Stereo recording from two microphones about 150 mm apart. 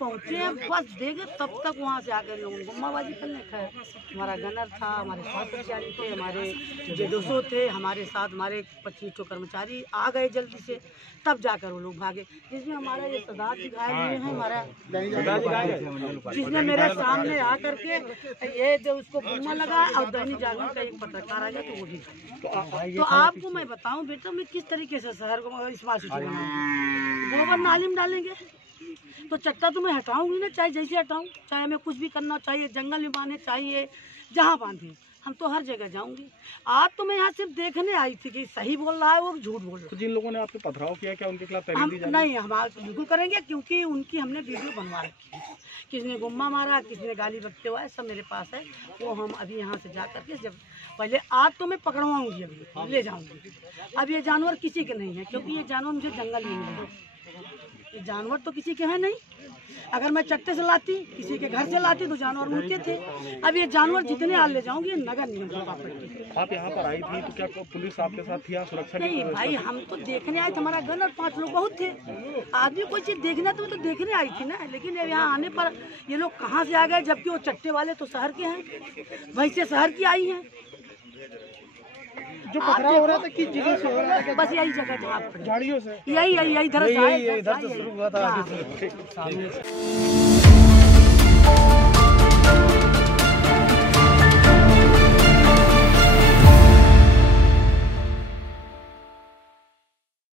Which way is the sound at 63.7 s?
15° left (ahead or behind).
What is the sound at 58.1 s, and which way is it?
Speech, 25° left (ahead or behind).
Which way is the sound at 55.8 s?
30° left (ahead or behind).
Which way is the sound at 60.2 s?
20° left (ahead or behind).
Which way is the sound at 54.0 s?
15° left (ahead or behind).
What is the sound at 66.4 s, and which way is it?
Speech, 90° left.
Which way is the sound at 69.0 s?
15° left (ahead or behind).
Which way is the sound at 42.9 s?
15° left (ahead or behind).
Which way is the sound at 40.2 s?
90° left.